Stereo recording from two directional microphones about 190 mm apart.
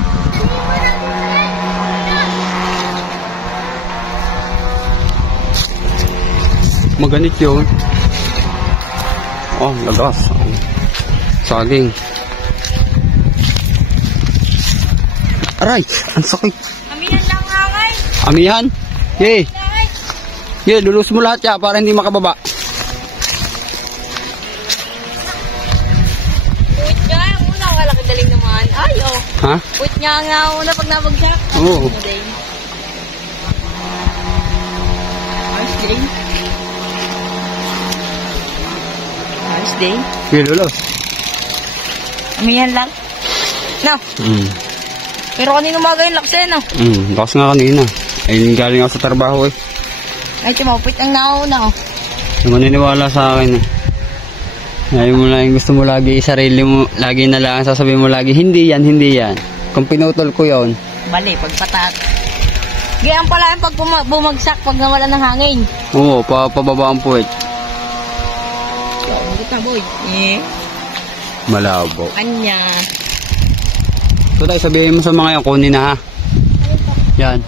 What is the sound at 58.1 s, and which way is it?
Speech, 5° left (ahead or behind).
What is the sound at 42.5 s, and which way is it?
Speech, 10° right (ahead or behind).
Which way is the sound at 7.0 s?
Centre (ahead or behind).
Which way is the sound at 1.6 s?
5° left (ahead or behind).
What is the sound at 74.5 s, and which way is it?
Speech, 25° right (ahead or behind).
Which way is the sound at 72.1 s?
45° right (ahead or behind).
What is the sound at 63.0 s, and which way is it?
Speech, 15° right (ahead or behind).